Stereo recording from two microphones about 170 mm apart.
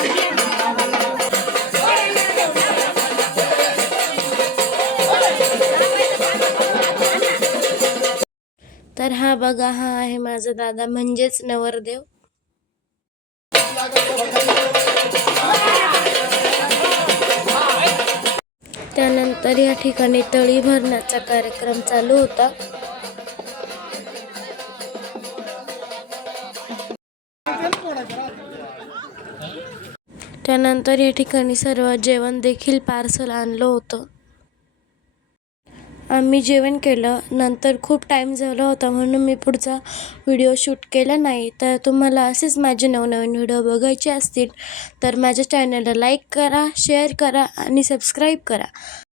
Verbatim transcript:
तर हा बघा, हा आहे माझा दादा म्हणजेच नवरदेव. त्यानंतर या ठिकाणी तळी भरण्याचा कार्यक्रम चालू होता. त्यानंतर या ठिकाणी सर्व जेवण देखील पार्सल आणलं होतं. आम्ही जेवण केलं. नंतर खूप टाईम झाला होता म्हणून मी पुढचा व्हिडिओ शूट केला नाही. तर तुम्हाला असेच माझे नवनवीन व्हिडिओ बघायचे असतील तर माझ्या चॅनलला लाईक करा, शेअर करा आणि सबस्क्राईब करा.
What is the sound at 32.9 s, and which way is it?
A woman's voice, 65° left (ahead or behind).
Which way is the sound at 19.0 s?
65° left (ahead or behind).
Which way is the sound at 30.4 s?
90° left.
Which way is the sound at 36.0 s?
50° left (ahead or behind).